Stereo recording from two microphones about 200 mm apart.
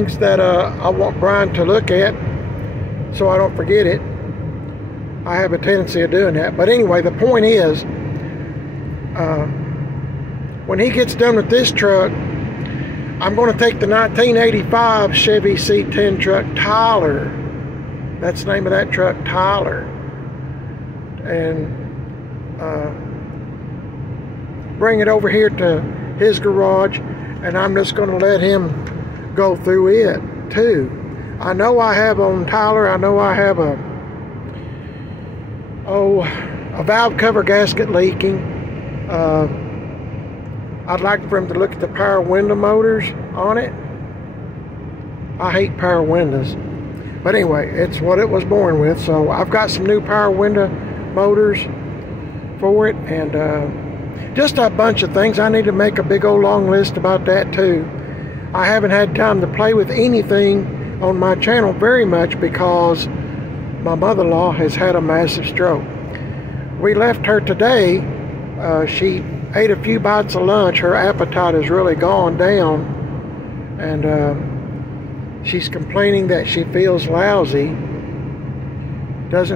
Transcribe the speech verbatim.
that uh, I want Brian to look at so I don't forget it. I have a tendency of doing that. But anyway, the point is, uh, when he gets done with this truck, I'm going to take the nineteen eighty-five Chevy C ten truck, Tyler. That's the name of that truck, Tyler. And uh, bring it over here to his garage, and I'm just going to let him go through it too. I know I have on Tyler, I know I have a oh a valve cover gasket leaking. Uh, I'd like for him to look at the power window motors on it. I hate power windows, but anyway, it's what it was born with. So I've got some new power window motors for it, and uh, just a bunch of things. I need to make a big old long list about that too. I haven't had time to play with anything on my channel very much because my mother-in-law has had a massive stroke. We left her today. Uh, she ate a few bites of lunch. Her appetite has really gone down, and uh, she's complaining that she feels lousy, doesn't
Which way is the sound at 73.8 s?
10° left (ahead or behind).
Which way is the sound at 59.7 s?
15° left (ahead or behind).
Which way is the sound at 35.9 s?
10° left (ahead or behind).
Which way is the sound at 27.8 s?
25° left (ahead or behind).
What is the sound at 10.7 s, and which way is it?
Speech, 10° left (ahead or behind).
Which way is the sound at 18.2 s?
10° left (ahead or behind).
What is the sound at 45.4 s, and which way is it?
Speech, 10° left (ahead or behind).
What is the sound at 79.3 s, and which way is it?
Speech, 15° left (ahead or behind).